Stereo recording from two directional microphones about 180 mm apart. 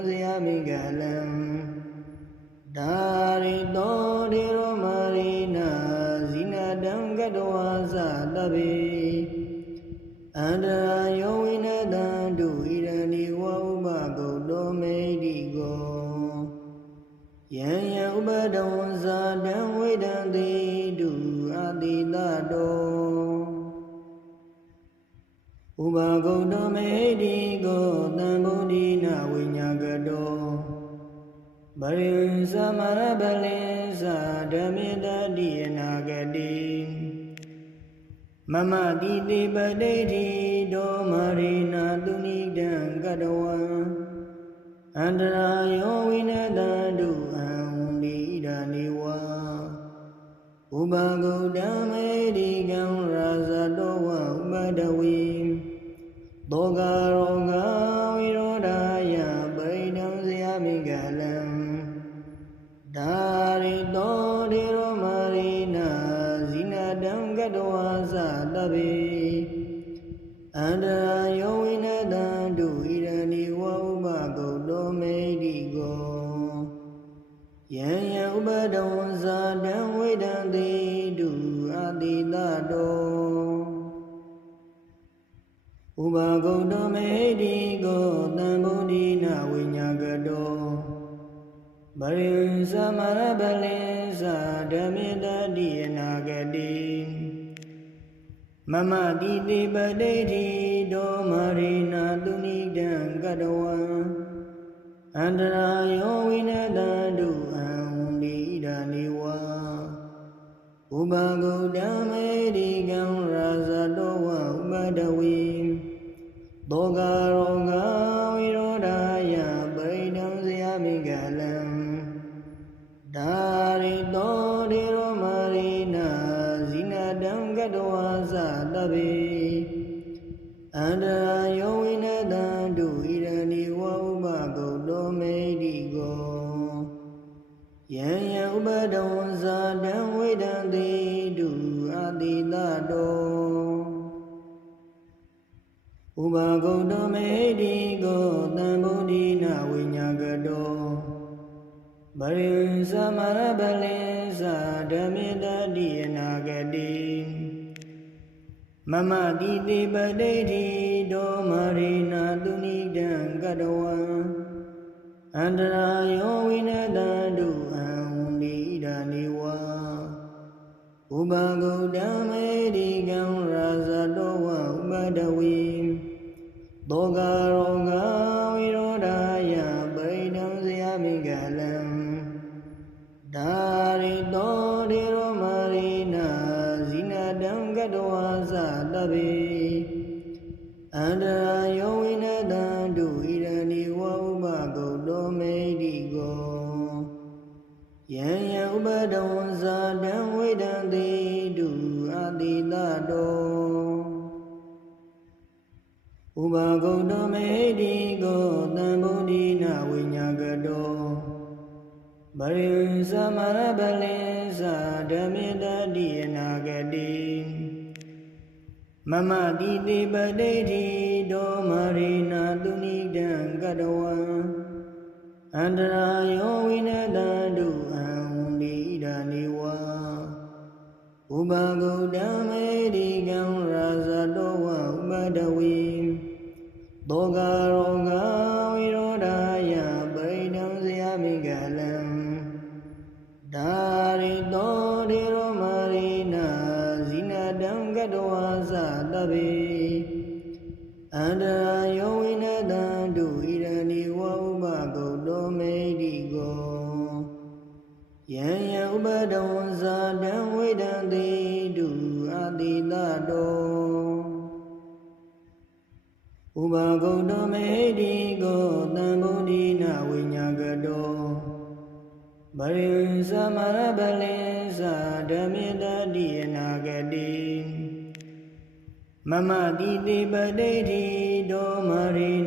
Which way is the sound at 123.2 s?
15° right (ahead or behind).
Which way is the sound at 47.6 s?
15° right (ahead or behind).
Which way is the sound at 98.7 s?
10° right (ahead or behind).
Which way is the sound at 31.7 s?
10° right (ahead or behind).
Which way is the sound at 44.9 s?
10° right (ahead or behind).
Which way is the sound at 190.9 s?
15° right (ahead or behind).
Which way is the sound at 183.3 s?
15° right (ahead or behind).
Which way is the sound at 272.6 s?
10° right (ahead or behind).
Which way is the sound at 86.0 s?
15° right (ahead or behind).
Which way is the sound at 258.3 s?
15° right (ahead or behind).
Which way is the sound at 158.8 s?
5° right (ahead or behind).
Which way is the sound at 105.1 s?
10° right (ahead or behind).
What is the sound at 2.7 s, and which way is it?
Mantra, 20° right (ahead or behind).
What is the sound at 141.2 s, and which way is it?
Mantra, 15° right (ahead or behind).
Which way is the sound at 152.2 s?
10° right (ahead or behind).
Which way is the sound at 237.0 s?
15° right (ahead or behind).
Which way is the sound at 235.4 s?
15° right (ahead or behind).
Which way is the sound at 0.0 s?
15° right (ahead or behind).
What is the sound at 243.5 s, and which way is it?
Mantra, 15° right (ahead or behind).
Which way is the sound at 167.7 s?
10° right (ahead or behind).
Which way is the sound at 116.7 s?
15° right (ahead or behind).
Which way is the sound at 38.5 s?
10° right (ahead or behind).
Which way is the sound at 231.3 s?
15° right (ahead or behind).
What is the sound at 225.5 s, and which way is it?
Music, 10° right (ahead or behind).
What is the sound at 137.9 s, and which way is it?
Mantra, 15° right (ahead or behind).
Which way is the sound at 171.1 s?
10° right (ahead or behind).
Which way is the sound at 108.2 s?
10° right (ahead or behind).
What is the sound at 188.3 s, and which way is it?
Mantra, 15° right (ahead or behind).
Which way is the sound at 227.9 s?
10° right (ahead or behind).